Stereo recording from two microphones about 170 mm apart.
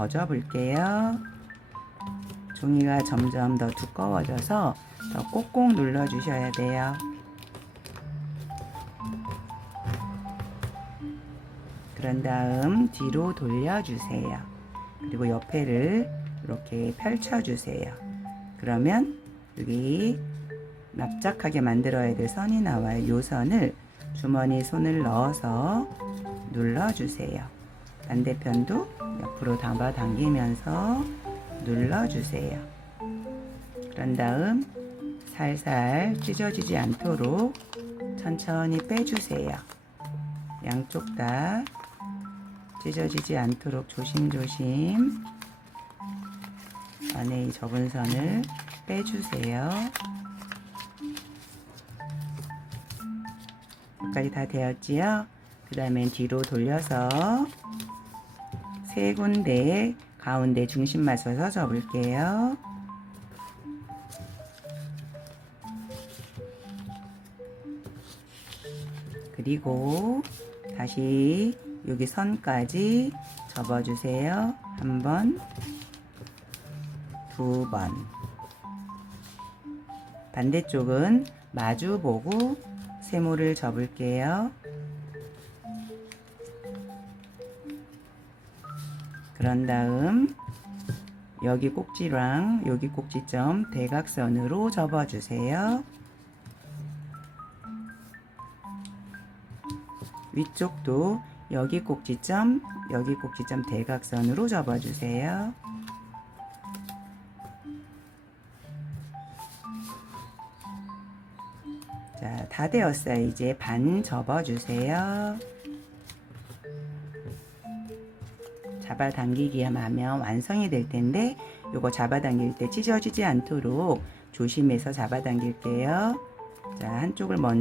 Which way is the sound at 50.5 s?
15° right (ahead or behind).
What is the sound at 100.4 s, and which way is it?
Speech, 10° right (ahead or behind).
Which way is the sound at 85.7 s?
10° right (ahead or behind).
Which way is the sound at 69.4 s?
10° right (ahead or behind).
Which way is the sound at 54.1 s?
10° right (ahead or behind).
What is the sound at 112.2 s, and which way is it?
Speech, 10° right (ahead or behind).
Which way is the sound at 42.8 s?
10° right (ahead or behind).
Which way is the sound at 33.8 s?
10° right (ahead or behind).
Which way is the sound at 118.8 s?
10° right (ahead or behind).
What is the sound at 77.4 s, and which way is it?
Speech, 10° right (ahead or behind).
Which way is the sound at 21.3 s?
10° right (ahead or behind).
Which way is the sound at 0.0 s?
10° right (ahead or behind).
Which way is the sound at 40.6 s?
10° right (ahead or behind).